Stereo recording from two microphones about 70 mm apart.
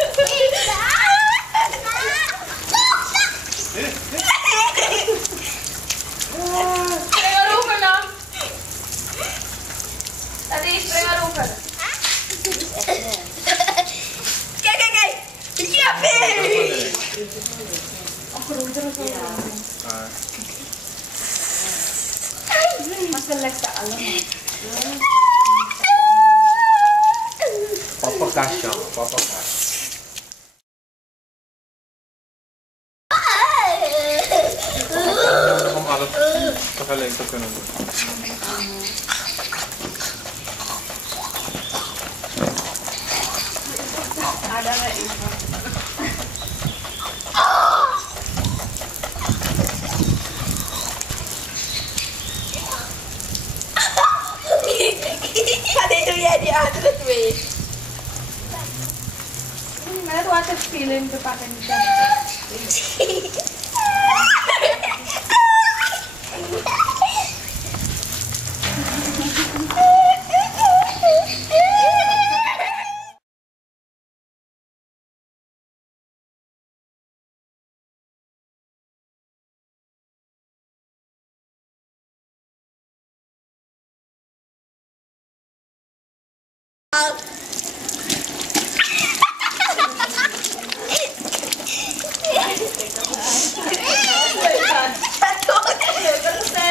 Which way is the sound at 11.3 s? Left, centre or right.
Centre.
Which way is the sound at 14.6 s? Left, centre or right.
Centre.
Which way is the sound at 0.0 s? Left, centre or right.
Centre.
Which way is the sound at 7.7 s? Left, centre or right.
Centre.